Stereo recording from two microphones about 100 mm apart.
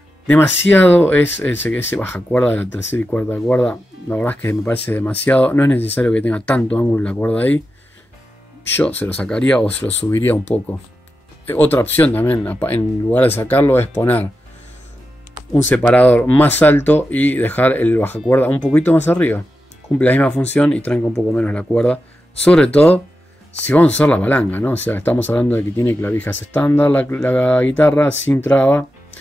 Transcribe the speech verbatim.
demasiado, es ese, ese baja cuerda de la tercera y cuarta cuerda, la verdad es que me parece demasiado. No es necesario que tenga tanto ángulo la cuerda ahí. Yo se lo sacaría o se lo subiría un poco. Otra opción también, en lugar de sacarlo, es poner un separador más alto y dejar el baja cuerda un poquito más arriba. Cumple la misma función y tranca un poco menos la cuerda. Sobre todo si vamos a usar la palanca, ¿no? O sea, estamos hablando de que tiene clavijas estándar la, la guitarra, sin traba.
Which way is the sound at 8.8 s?
10° left (ahead or behind).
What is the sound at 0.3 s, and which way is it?
Speech, 15° left (ahead or behind).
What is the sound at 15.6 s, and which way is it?
Speech, 15° left (ahead or behind).